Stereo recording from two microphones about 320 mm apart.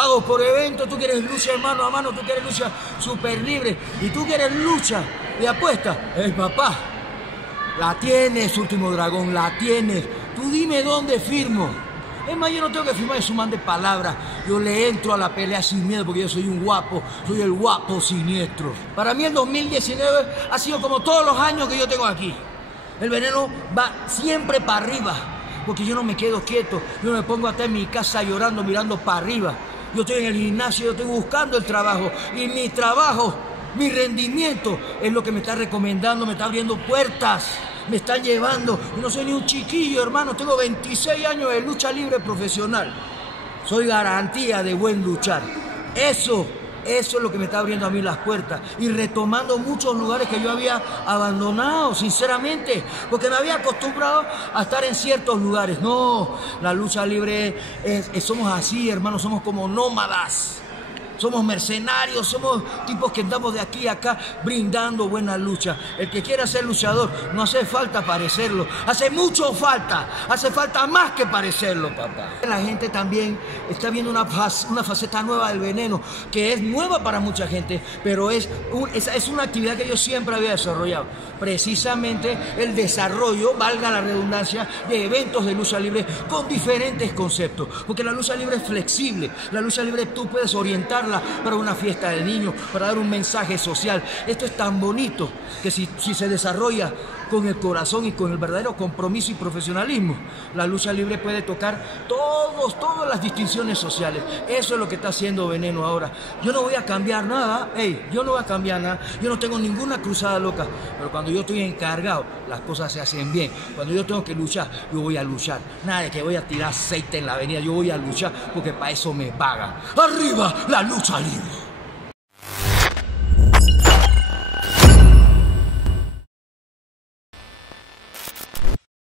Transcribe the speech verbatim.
Pagos por evento, tú quieres lucha mano a mano, tú quieres lucha super libre y tú quieres lucha de apuesta. ¡Ey, papá! La tienes, Último Dragón, la tienes. Tú dime dónde firmo. Es más, yo no tengo que firmar de su man de palabras. Yo le entro a la pelea sin miedo porque yo soy un guapo, soy el guapo siniestro. Para mí el dos mil diecinueve ha sido como todos los años que yo tengo aquí. El veneno va siempre para arriba, porque yo no me quedo quieto. Yo no me pongo hasta en mi casa llorando, mirando para arriba. Yo estoy en el gimnasio, yo estoy buscando el trabajo. Y mi trabajo, mi rendimiento, es lo que me está recomendando, me está abriendo puertas. Me están llevando. Yo no soy ni un chiquillo, hermano. Tengo veintiséis años de lucha libre profesional. Soy garantía de buen luchar. Eso, eso es lo que me está abriendo a mí las puertas. Y retomando muchos lugares que yo había abandonado, sinceramente. Porque me había acostumbrado a estar en ciertos lugares. No, la lucha libre, es, es, somos así, hermano. Somos como nómadas. Somos mercenarios, somos tipos que andamos de aquí a acá brindando buena lucha. El que quiera ser luchador, no hace falta parecerlo. Hace mucho falta, hace falta más que parecerlo, papá. La gente también está viendo una, una faceta nueva del veneno, que es nueva para mucha gente, pero es, un, es, es una actividad que yo siempre había desarrollado. Precisamente el desarrollo, valga la redundancia, de eventos de lucha libre con diferentes conceptos. Porque la lucha libre es flexible, la lucha libre tú puedes orientarla para una fiesta de niños, para dar un mensaje social. Esto es tan bonito que si, si se desarrolla con el corazón y con el verdadero compromiso y profesionalismo, la lucha libre puede tocar todos, todas las distinciones sociales. Eso es lo que está haciendo Veneno ahora. Yo no voy a cambiar nada, hey, yo no voy a cambiar nada, yo no tengo ninguna cruzada loca, pero cuando yo estoy encargado, las cosas se hacen bien. Cuando yo tengo que luchar, yo voy a luchar. Nada de que voy a tirar aceite en la avenida, yo voy a luchar porque para eso me pagan. ¡Arriba la lucha libre!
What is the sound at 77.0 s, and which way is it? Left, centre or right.
A man's voice, centre.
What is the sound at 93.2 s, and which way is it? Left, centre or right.
A man's voice, centre.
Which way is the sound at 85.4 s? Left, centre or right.
Centre.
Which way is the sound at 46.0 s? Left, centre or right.
Centre.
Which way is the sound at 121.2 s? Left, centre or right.
Centre.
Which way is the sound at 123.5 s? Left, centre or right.
Centre.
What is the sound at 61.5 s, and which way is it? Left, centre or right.
Speech, centre.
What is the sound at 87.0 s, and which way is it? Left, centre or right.
Speech, centre.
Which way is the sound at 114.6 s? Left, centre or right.
Centre.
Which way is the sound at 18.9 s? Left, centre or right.
Centre.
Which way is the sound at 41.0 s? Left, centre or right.
Centre.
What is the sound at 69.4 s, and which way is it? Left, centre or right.
A man's voice, centre.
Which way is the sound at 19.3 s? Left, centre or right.
Centre.